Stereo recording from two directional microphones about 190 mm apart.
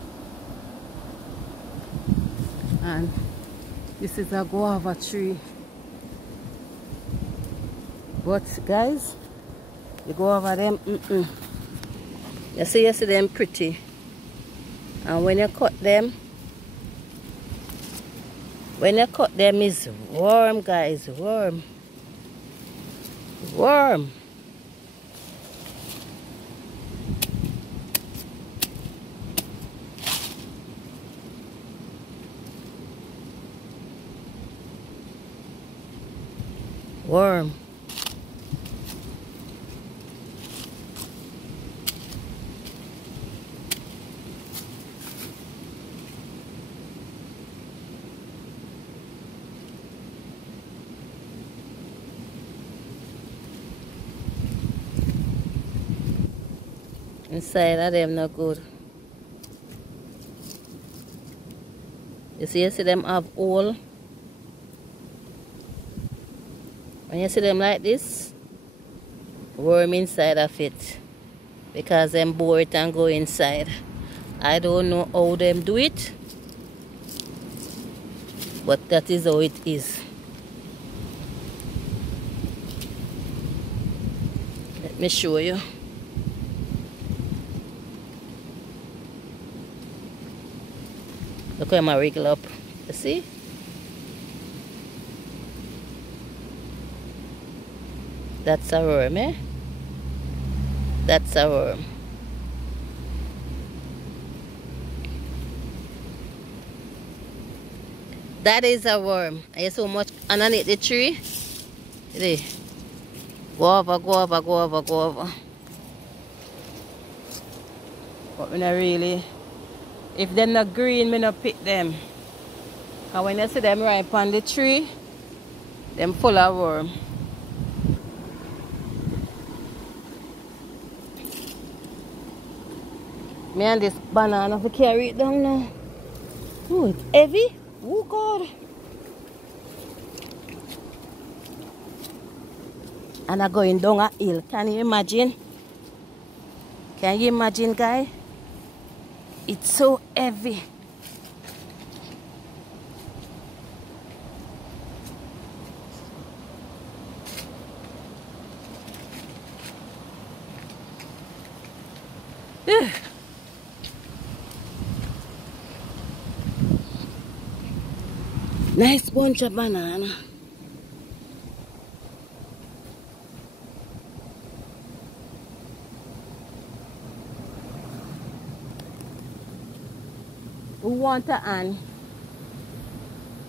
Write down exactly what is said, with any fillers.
And this is a guava tree. But guys, you go over them, mm-mm. You see, you see them pretty. And when you cut them, when you cut them is warm, guys, warm. Warm. Warm. Inside of them not good. You see, you see them have hole. When you see them like this, worm inside of it. Because them bore it and go inside. I don't know how them do it. But that is how it is. Let me show you. Look how I wriggle up. You see? That's a worm, eh? That's a worm. That is a worm. I see so much underneath the tree. See? Go over, go over, go over, go over. But when I really, if they're not green, me not pick them. And when I see them ripe on the tree, them full of worm. Me and this banana, if I carry it down now. Oh, it's heavy. Oh, God. And I'm going down a hill. Can you imagine? Can you imagine, guys? It's so heavy. Ugh. Nice bunch of banana. Who want a hand?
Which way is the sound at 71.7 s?
5° right (ahead or behind).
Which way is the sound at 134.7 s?
5° left (ahead or behind).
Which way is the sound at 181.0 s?
20° left (ahead or behind).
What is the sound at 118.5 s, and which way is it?
Speech, 25° left (ahead or behind).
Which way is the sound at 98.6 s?
5° right (ahead or behind).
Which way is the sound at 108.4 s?
5° right (ahead or behind).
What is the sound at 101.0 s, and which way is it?
Speech, 5° right (ahead or behind).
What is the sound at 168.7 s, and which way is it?
Speech, 55° left (ahead or behind).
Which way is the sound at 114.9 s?
5° left (ahead or behind).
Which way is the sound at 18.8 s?
10° left (ahead or behind).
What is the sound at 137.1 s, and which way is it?
Speech, 35° left (ahead or behind).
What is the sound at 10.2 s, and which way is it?
Speech, 5° left (ahead or behind).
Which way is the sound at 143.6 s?
15° left (ahead or behind).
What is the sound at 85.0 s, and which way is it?
Speech, 5° right (ahead or behind).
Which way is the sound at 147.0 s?
20° left (ahead or behind).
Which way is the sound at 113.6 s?
10° left (ahead or behind).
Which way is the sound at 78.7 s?
Centre (ahead or behind).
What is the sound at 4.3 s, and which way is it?
Speech, centre (ahead or behind).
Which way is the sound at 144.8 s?
30° left (ahead or behind).